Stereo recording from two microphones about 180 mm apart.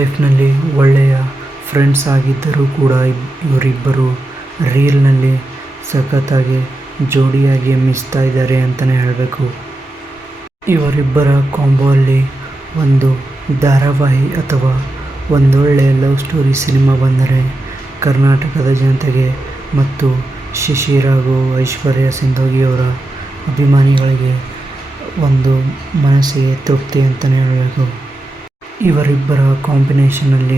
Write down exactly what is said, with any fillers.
ಲೈಫ್ನಲ್ಲಿ ಒಳ್ಳೆಯ ಫ್ರೆಂಡ್ಸ್ ಆಗಿದ್ದರೂ ಕೂಡ ಇವರಿಬ್ಬರು ರಿಯಲ್ನಲ್ಲಿ ಸಖತ್ತಾಗಿ ಜೋಡಿಯಾಗಿ ಮಿಸ್ತಾ ಇದ್ದಾರೆ ಅಂತಲೇ ಹೇಳಬೇಕು. ಇವರಿಬ್ಬರ ಕಾಂಬೋ ಅಲ್ಲಿ ಒಂದು ಧಾರಾವಾಹಿ ಅಥವಾ ಒಂದೊಳ್ಳೆ ಲವ್ ಸ್ಟೋರಿ ಸಿನಿಮಾ ಬಂದರೆ ಕರ್ನಾಟಕದ ಜನತೆಗೆ ಮತ್ತು ಶಿಶಿರ್ ಹಾಗೂ ಐಶ್ವರ್ಯ ಸಿಂಧೋಗಿಯವರ ಅಭಿಮಾನಿಗಳಿಗೆ ಒಂದು ಮನಸ್ಸಿಗೆ ತೃಪ್ತಿ ಅಂತಲೇ ಹೇಳಬೇಕು. ಇವರಿಬ್ಬರ ಕಾಂಬಿನೇಷನಲ್ಲಿ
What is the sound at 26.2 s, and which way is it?
Speech, 20° right (ahead or behind).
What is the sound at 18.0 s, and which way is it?
Speech, 20° right (ahead or behind).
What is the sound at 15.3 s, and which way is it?
Speech, 15° right (ahead or behind).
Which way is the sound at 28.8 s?
10° right (ahead or behind).